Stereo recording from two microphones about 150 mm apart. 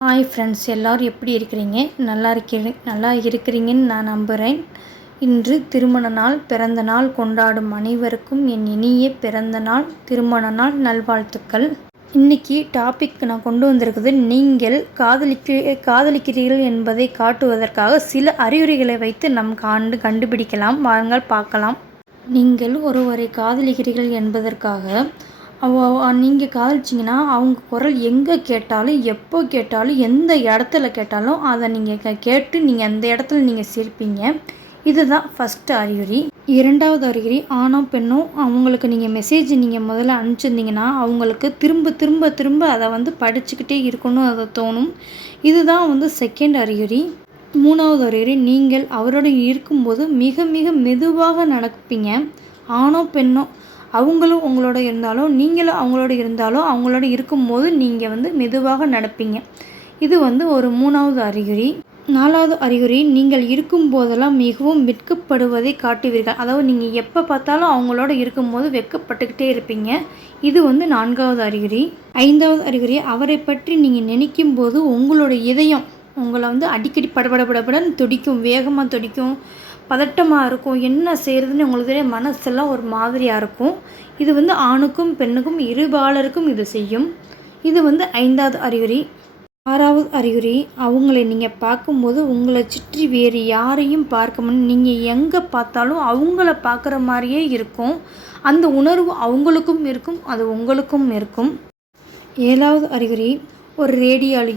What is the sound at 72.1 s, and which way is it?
A woman's voice, 30° right (ahead or behind).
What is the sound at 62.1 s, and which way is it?
A woman's voice, 30° right (ahead or behind).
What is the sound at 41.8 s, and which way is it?
A woman's voice, 20° right (ahead or behind).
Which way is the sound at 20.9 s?
15° right (ahead or behind).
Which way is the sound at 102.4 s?
30° right (ahead or behind).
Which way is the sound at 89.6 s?
35° right (ahead or behind).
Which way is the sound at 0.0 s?
30° right (ahead or behind).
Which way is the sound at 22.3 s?
30° right (ahead or behind).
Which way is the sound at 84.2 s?
15° right (ahead or behind).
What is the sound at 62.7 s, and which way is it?
A woman's voice, 35° right (ahead or behind).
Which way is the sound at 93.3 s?
30° right (ahead or behind).